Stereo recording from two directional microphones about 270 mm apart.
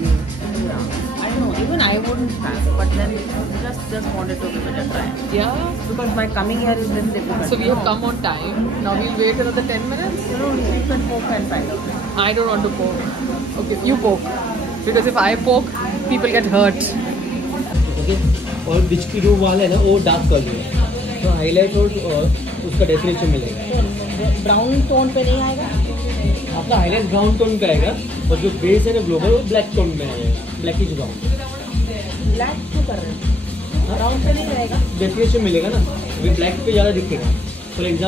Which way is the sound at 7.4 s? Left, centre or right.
Centre.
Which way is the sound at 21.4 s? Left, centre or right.
Centre.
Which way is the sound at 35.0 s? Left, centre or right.
Centre.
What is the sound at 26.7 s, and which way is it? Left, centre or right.
Speech, centre.